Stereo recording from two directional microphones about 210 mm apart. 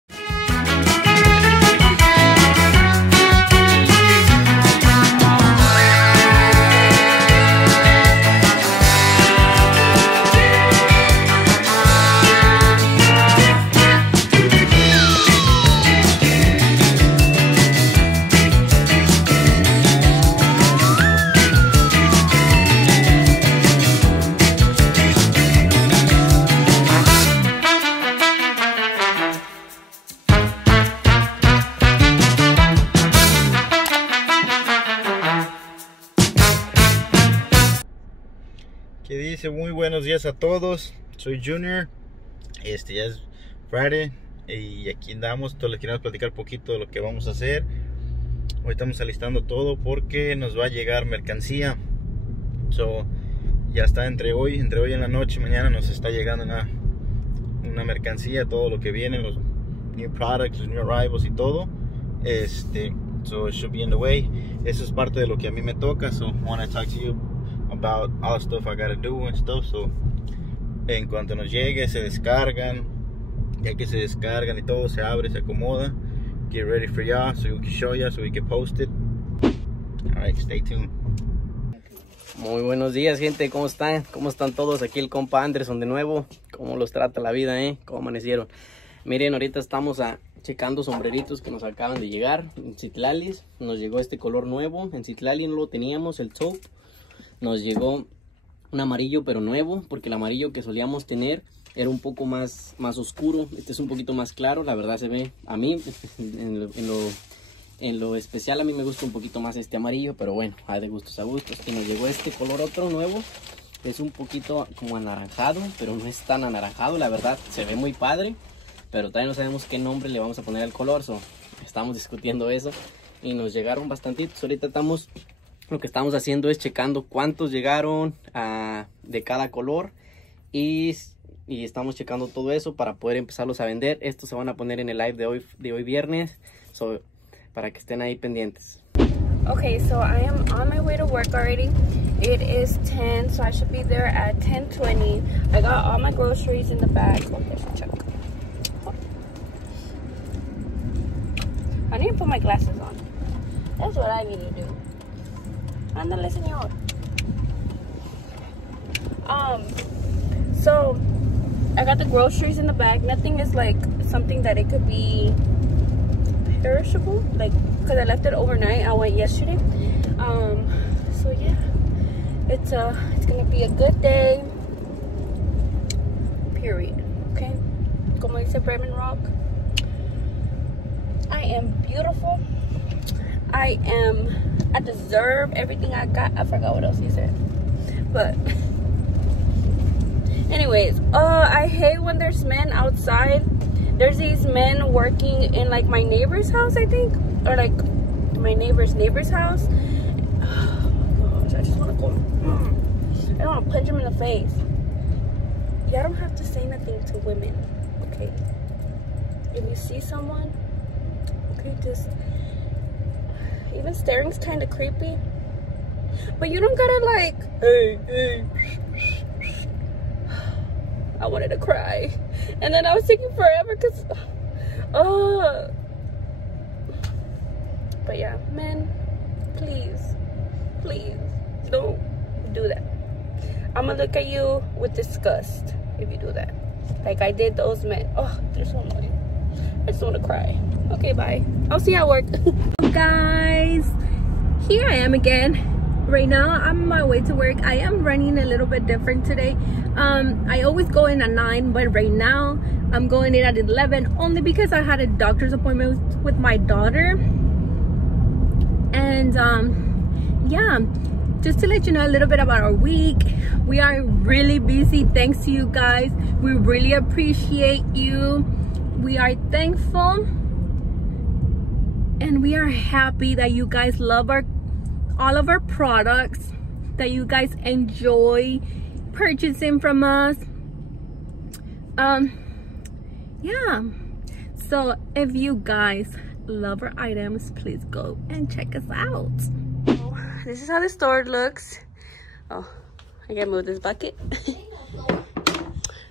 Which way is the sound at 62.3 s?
Centre (ahead or behind).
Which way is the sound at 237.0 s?
15° right (ahead or behind).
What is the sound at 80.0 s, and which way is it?
Speech, 5° left (ahead or behind).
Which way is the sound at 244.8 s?
5° left (ahead or behind).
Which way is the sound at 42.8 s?
Centre (ahead or behind).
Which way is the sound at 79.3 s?
Centre (ahead or behind).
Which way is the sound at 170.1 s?
20° right (ahead or behind).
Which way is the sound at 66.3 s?
Centre (ahead or behind).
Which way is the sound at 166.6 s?
10° right (ahead or behind).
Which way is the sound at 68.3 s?
10° left (ahead or behind).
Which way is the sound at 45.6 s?
Centre (ahead or behind).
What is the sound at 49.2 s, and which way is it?
Speech, 5° left (ahead or behind).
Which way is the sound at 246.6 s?
10° left (ahead or behind).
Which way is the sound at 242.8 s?
5° left (ahead or behind).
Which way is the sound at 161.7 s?
20° right (ahead or behind).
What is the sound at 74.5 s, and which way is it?
Speech, 10° left (ahead or behind).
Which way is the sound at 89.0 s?
5° left (ahead or behind).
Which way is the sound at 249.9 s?
10° left (ahead or behind).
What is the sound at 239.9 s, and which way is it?
Speech, 15° right (ahead or behind).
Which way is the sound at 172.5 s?
15° right (ahead or behind).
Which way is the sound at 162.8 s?
20° right (ahead or behind).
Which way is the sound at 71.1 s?
5° left (ahead or behind).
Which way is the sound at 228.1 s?
15° right (ahead or behind).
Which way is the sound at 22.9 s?
Centre (ahead or behind).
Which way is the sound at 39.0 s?
Centre (ahead or behind).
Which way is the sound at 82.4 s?
5° right (ahead or behind).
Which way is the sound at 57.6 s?
5° left (ahead or behind).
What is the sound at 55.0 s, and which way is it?
Speech, 5° left (ahead or behind).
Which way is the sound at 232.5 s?
10° right (ahead or behind).